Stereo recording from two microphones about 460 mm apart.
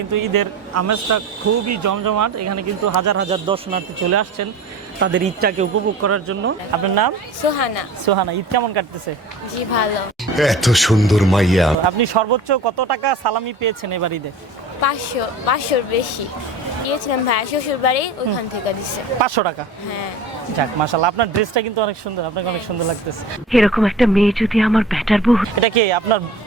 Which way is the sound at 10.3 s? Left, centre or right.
Centre.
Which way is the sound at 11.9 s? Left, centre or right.
Right.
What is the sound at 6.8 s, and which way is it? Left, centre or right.
Speech, right.